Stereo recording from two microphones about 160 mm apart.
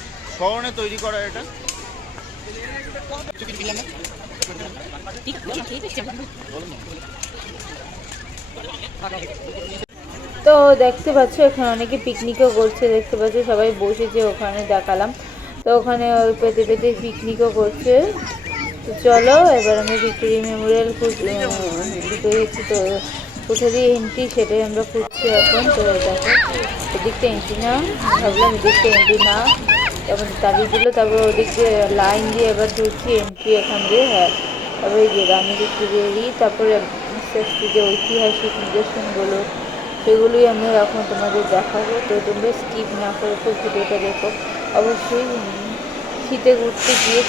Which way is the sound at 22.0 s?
65° right (ahead or behind).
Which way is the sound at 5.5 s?
20° right (ahead or behind).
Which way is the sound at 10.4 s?
10° right (ahead or behind).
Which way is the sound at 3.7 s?
90° right.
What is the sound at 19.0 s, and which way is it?
Speech, 5° right (ahead or behind).